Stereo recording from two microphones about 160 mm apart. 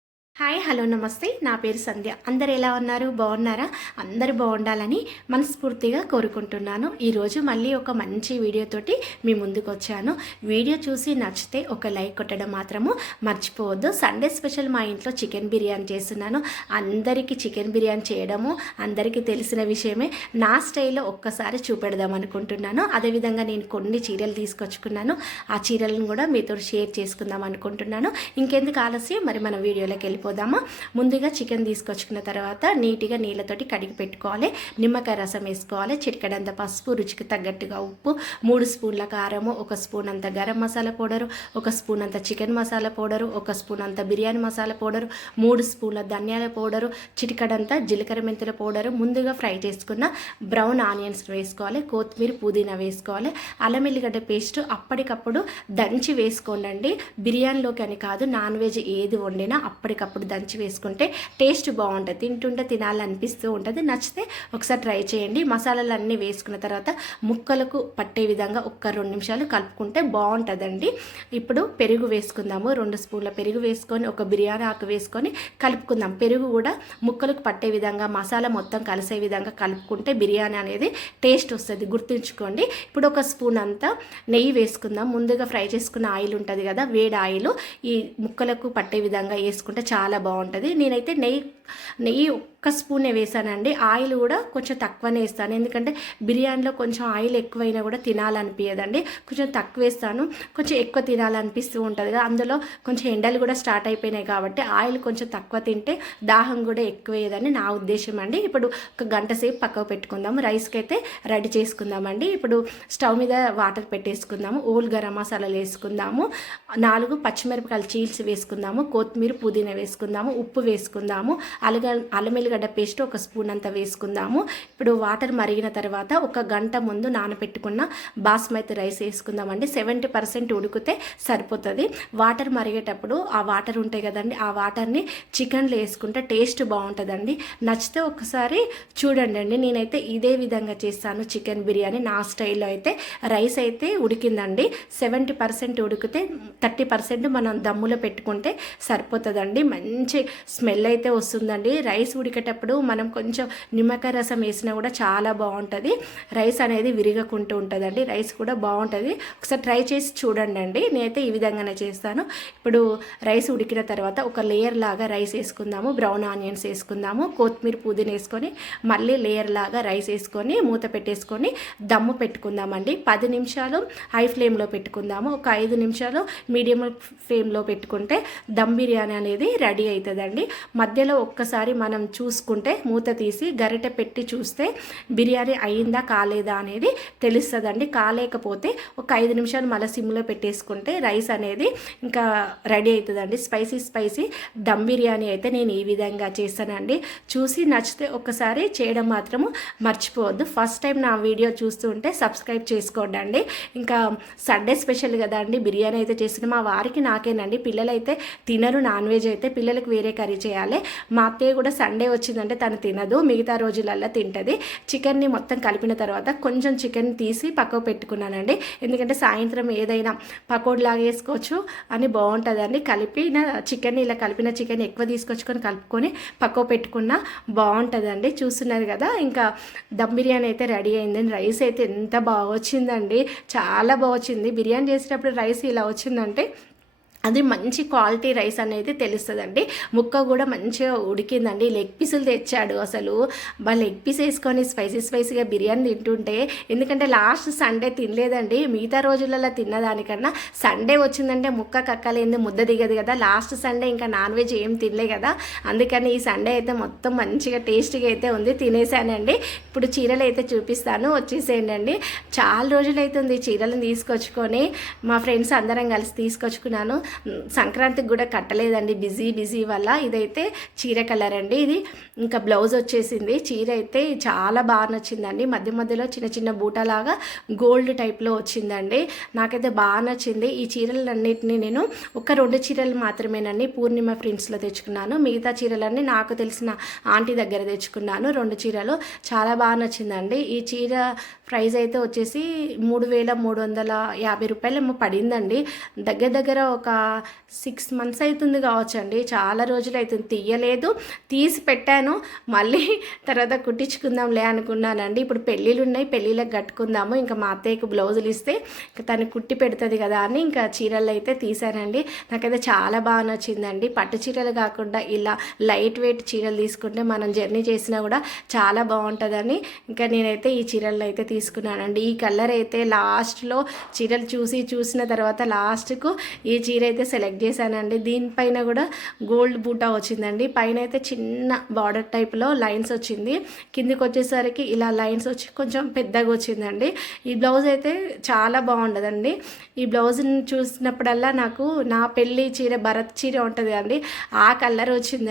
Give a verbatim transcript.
Hi! Hello! నమస్తే. నా పేరు సంధ్య. అందరూ ఎలా ఉన్నారు? బాగున్నారా? అందరూ బాగుండాలని మనస్ఫూర్తిగా కోరుకుంటున్నాను. ఈరోజు మళ్ళీ ఒక మంచి వీడియోతోటి మీ ముందుకు వచ్చాను. వీడియో చూసి నచ్చితే ఒక లైక్ కొట్టడం మాత్రము మర్చిపోవద్దు. సండే స్పెషల్ మా ఇంట్లో చికెన్ బిర్యానీ చేస్తున్నాను. అందరికీ చికెన్ బిర్యానీ చేయడము అందరికీ తెలిసిన విషయమే. నా స్టైల్లో ఒక్కసారి చూపెడదాం అనుకుంటున్నాను. అదేవిధంగా నేను కొన్ని చీరలు తీసుకొచ్చుకున్నాను. ఆ చీరలను కూడా మీతో షేర్ చేసుకుందాం అనుకుంటున్నాను. ఇంకెందుకు ఆలస్యం, మరి మన వీడియోలోకి వెళ్ళిపోతాం. ముందుగా చికెన్ తీసుకొచ్చుకున్న తర్వాత నీట్గా నీళ్ళతోటి కడిగి పెట్టుకోవాలి. నిమ్మకాయ రసం వేసుకోవాలి. చిటికెడంత పసుపు, రుచికి తగ్గట్టుగా ఉప్పు, మూడు స్పూన్ల కారము, ఒక స్పూన్ అంత గరం మసాలా పౌడరు, ఒక స్పూన్ అంత చికెన్ మసాలా పౌడరు, ఒక స్పూన్ అంత బిర్యానీ మసాలా పౌడరు, మూడు స్పూన్ల ధనియాల పౌడరు, చిటికెడంత జీలకర్ర మెంతుల పౌడరు, ముందుగా ఫ్రై చేసుకున్న బ్రౌన్ ఆనియన్స్ వేసుకోవాలి. కొత్తిమీర, పుదీనా వేసుకోవాలి. అల్లం ఎల్లిగడ్డ పేస్ట్ అప్పటికప్పుడు దంచి వేసుకోండి. బిర్యానీలోకి అని కాదు, నాన్ వెజ్ ఏది వండినా అప్పటికప్పుడు దంచి వేసుకుంటే టేస్ట్ బాగుంటుంది. తింటుంటే తినాలనిపిస్తూ ఉంటుంది. నచ్చితే ఒకసారి ట్రై చేయండి. మసాలాలు అన్నీ వేసుకున్న తర్వాత ముక్కలకు పట్టే విధంగా ఒక్క రెండు నిమిషాలు కలుపుకుంటే బాగుంటుందండి. ఇప్పుడు పెరుగు వేసుకుందాము. రెండు స్పూన్ల పెరుగు వేసుకొని ఒక బిర్యానీ ఆకు వేసుకొని కలుపుకుందాం. పెరుగు కూడా ముక్కలకు పట్టే విధంగా మసాలా మొత్తం కలిసే విధంగా కలుపుకుంటే బిర్యానీ అనేది టేస్ట్ వస్తుంది, గుర్తుంచుకోండి. ఇప్పుడు ఒక స్పూన్ అంతా నెయ్యి వేసుకుందాం. ముందుగా ఫ్రై చేసుకున్న ఆయిల్ ఉంటుంది కదా, వేడి ఆయిల్ ఈ ముక్కలకు పట్టే విధంగా వేసుకుంటే చాలా బాగుంటుంది. నేనైతే నెయ్యి నెయ్యి ఒక్క స్పూనే వేసానండి. ఆయిల్ కూడా కొంచెం తక్కువనే వేస్తాను, ఎందుకంటే బిర్యానీలో కొంచెం ఆయిల్ ఎక్కువైనా కూడా తినాలనిపించదండి. కొంచెం తక్కువ వేస్తాను, కొంచెం ఎక్కువ తినాలనిపిస్తూ ఉంటుంది కదా. అందులో కొంచెం ఎండలు కూడా స్టార్ట్ అయిపోయినాయి కాబట్టి ఆయిల్ కొంచెం తక్కువ తింటే దాహం కూడా ఎక్కువ వేయదని నా ఉద్దేశం అండి. ఇప్పుడు ఒక గంట సేపు పక్కకు పెట్టుకుందాము. రైస్కి అయితే రెడీ చేసుకుందామండి. ఇప్పుడు స్టవ్ మీద వాటర్ పెట్టేసుకుందాము. ఓల్ గరం మసాలాలు వేసుకుందాము. నాలుగు పచ్చిమిరపకాయలు చీల్చి వేసుకుందాము. కొత్తిమీర, పుదీనా వేసుకుందాము. ఉప్పు వేసుకుందాము. అలగ అల్లం ఎల్లిగడ్డ పేస్ట్ ఒక స్పూన్ అంతా వేసుకుందాము. ఇప్పుడు వాటర్ మరిగిన తర్వాత ఒక గంట ముందు నానబెట్టుకున్న బాస్మతి రైస్ వేసుకుందామండి. సెవెంటీ పర్సెంట్ ఉడికితే సరిపోతుంది. వాటర్ మరిగేటప్పుడు ఆ వాటర్ ఉంటాయి కదండి, ఆ వాటర్ని చికెన్లో వేసుకుంటే టేస్ట్ బాగుంటుందండి. నచ్చితే ఒకసారి చూడండి అండి. నేనైతే ఇదే విధంగా చేస్తాను చికెన్ బిర్యానీ నా స్టైల్లో. అయితే రైస్ అయితే ఉడికిందండి. సెవెంటీ పర్సెంట్ ఉడికితే థర్టీ పర్సెంట్ మనం దమ్ములో పెట్టుకుంటే సరిపోతుందండి. మంచి స్మెల్ అయితే వస్తుందండి. రైస్ ఉడికేటప్పుడు మనం కొంచెం నిమ్మకాయ రసం వేసినా కూడా చాలా బాగుంటుంది. రైస్ అనేది విరగకుంటూ ఉంటుందండి. రైస్ కూడా బాగుంటుంది. ఒకసారి ట్రై చేసి చూడండి అండి. నేనైతే ఈ విధంగానే చేస్తాను. ఇప్పుడు రైస్ ఉడికిన తర్వాత ఒక లేయర్ లాగా రైస్ వేసుకుందాము. బ్రౌన్ ఆనియన్స్ వేసుకుందాము. కొత్తిమీర, పుదీనా వేసుకొని మళ్ళీ లేయర్ లాగా రైస్ వేసుకొని మూత పెట్టేసుకొని దమ్ము పెట్టుకుందామండి. పది నిమిషాలు హై ఫ్లేమ్లో పెట్టు కుందాము. ఒక ఐదు నిమిషాలు మీడియం ఫ్లేమ్లో పెట్టుకుంటే దమ్ బిర్యానీ అనేది రెడీ అవుతుందండి. మధ్యలో ఒక్కసారి మనం చూసుకుంటే మూత తీసి గరిటె పెట్టి చూస్తే బిర్యానీ అయిందా కాలేదా అనేది తెలుస్తుందండి. కాలేకపోతే ఒక ఐదు నిమిషాలు మళ్ళీ సిమ్లో పెట్టేసుకుంటే రైస్ అనేది ఇంకా రెడీ అవుతుందండి. స్పైసీ స్పైసీ దమ్ బిర్యానీ అయితే నేను ఈ విధంగా చేస్తానండి. చూసి నచ్చితే ఒకసారి చేయడం మాత్రము మర్చిపోవద్దు. ఫస్ట్ టైం నా వీడియో చూస్తుంటే సబ్స్క్రైబ్ చేసుకోండి. ఇంకా సండే స్పెషల్ కదా అండి బిర్యానీ అయితే చేసిన మా వారికి నాకేనండి. పిల్లలు అయితే తినరు నాన్ వెజ్ అయితే, పిల్లలకు వేరే కర్రీ చేయాలి. మా అత్తయ్య కూడా సండే వచ్చిందంటే తను తినదు, మిగతా రోజులల్లో తింటుంది. చికెన్ని మొత్తం కలిపిన తర్వాత కొంచెం చికెన్ తీసి పక్కకు పెట్టుకున్నానండి. ఎందుకంటే సాయంత్రం ఏదైనా పకోడీలాగా వేసుకోవచ్చు అని బాగుంటుందండి. కలిపిన చికెన్ ఇలా కలిపిన చికెన్ ఎక్కువ తీసుకొచ్చుకొని కలుపుకొని పక్కకు పెట్టుకున్నా బాగుంటుందండి. చూస్తున్నారు కదా ఇంకా దమ్ బిర్యానీ అయితే రెడీ అయిందండి. రైస్ అయితే ఎంత బాగా వచ్చిందండి, చాలా బాగా వచ్చింది. బిర్యానీ చేసేటప్పుడు రైస్ ఇలా వచ్చిందంటే అది మంచి క్వాలిటీ రైస్ అనేది తెలుస్తుందండి. ముక్క కూడా మంచిగా ఉడికిందండి. లెగ్ పీసులు తెచ్చాడు అసలు బా లెగ్ పీస్ వేసుకొని స్పైసీ స్పైసీగా బిర్యానీ తింటుంటే, ఎందుకంటే లాస్ట్ సండే తినలేదండి. మిగతా రోజులలో తిన్నదానికన్నా సండే వచ్చిందంటే ముక్క కక్కలేంది ముద్ద దిగదు కదా. లాస్ట్ సండే ఇంకా నాన్ వెజ్ ఏం తినలే కదా, అందుకని ఈ సండే అయితే మొత్తం మంచిగా టేస్టీగా అయితే ఉంది, తినేసానండి. ఇప్పుడు చీరలు అయితే చూపిస్తాను, వచ్చేసేయండి. చాలా రోజులు అవుతుంది చీరలను తీసుకొచ్చుకొని, మా ఫ్రెండ్స్ అందరం కలిసి తీసుకొచ్చుకున్నాను. సంక్రాంతికి కూడా కట్టలేదండి, బిజీ బిజీ వల్ల. ఇదైతే చీర కలర్ అండి, ఇది ఇంకా బ్లౌజ్ వచ్చేసింది. చీర అయితే చాలా బాగా నచ్చిందండి. మధ్య మధ్యలో చిన్న చిన్న బూటలాగా గోల్డ్ టైప్లో వచ్చిందండి. నాకైతే బాగా నచ్చింది. ఈ చీరలన్నిటినీ నేను ఒక రెండు చీరలు మాత్రమేనండి పూర్ణిమ ఫ్రెండ్స్లో తెచ్చుకున్నాను. మిగతా చీరలన్నీ నాకు తెలిసిన ఆంటీ దగ్గర తెచ్చుకున్నాను. రెండు చీరలు చాలా బాగా నచ్చిందండి. ఈ చీర ప్రైస్ అయితే వచ్చేసి మూడు వేల మూడు వందల యాభై రూపాయలు ఏమో పడిందండి. దగ్గర దగ్గర ఒక సిక్స్ మంత్స్ అవుతుంది కావచ్చండి, చాలా రోజులు అవుతుంది. తీయలేదు, తీసి పెట్టాను, మళ్ళీ తర్వాత కుట్టించుకుందాంలే అనుకున్నానండి. ఇప్పుడు పెళ్ళిళ్ళు ఉన్నాయి, పెళ్ళిళ్ళకి కట్టుకుందాము. ఇంకా మా అత్తయ్యకు బ్లౌజులు ఇస్తే ఇంకా తను కుట్టి పెడుతుంది కదా అని ఇంకా చీరలు అయితే తీసానండి. నాకైతే చాలా బాగా నచ్చిందండి. పట్టు చీరలు కాకుండా ఇలా లైట్ వెయిట్ చీరలు తీసుకుంటే మనం జర్నీ చేసినా కూడా చాలా బాగుంటుందని ఇంకా నేనైతే ఈ చీరలు అయితే తీసుకున్నానండి. ఈ కలర్ అయితే లాస్ట్లో చీరలు చూసి చూసిన తర్వాత లాస్ట్కు ఈ చీర అయితే సెలెక్ట్ చేశానండి. దీనిపైన కూడా గోల్డ్ బూటా వచ్చిందండి. పైన అయితే చిన్న బార్డర్ టైప్లో లైన్స్ వచ్చింది, కిందికి వచ్చేసరికి ఇలా లైన్స్ వచ్చి కొంచెం పెద్దగా వచ్చిందండి. ఈ బ్లౌజ్ అయితే చాలా బాగుండదండి. ఈ బ్లౌజ్ని చూసినప్పుడల్లా నాకు నా పెళ్ళి చీర భరత్ చీర ఉంటుంది అండి, ఆ కలర్ వచ్చింది.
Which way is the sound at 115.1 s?
10° right (ahead or behind).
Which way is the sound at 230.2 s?
5° right (ahead or behind).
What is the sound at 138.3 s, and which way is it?
A woman's voice, 5° right (ahead or behind).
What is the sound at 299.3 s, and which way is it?
A woman's voice, 5° right (ahead or behind).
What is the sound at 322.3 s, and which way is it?
A woman's voice, 5° right (ahead or behind).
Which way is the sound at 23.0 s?
5° right (ahead or behind).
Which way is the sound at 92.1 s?
10° right (ahead or behind).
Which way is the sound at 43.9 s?
10° right (ahead or behind).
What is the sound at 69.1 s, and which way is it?
Speech, 5° right (ahead or behind).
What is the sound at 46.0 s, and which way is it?
A woman's voice, 10° right (ahead or behind).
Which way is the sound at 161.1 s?
5° right (ahead or behind).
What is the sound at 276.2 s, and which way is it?
A woman's voice, 5° right (ahead or behind).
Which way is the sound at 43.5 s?
20° right (ahead or behind).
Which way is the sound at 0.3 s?
10° right (ahead or behind).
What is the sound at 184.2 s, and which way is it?
A woman's voice, 5° right (ahead or behind).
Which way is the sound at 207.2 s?
5° right (ahead or behind).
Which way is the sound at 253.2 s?
5° right (ahead or behind).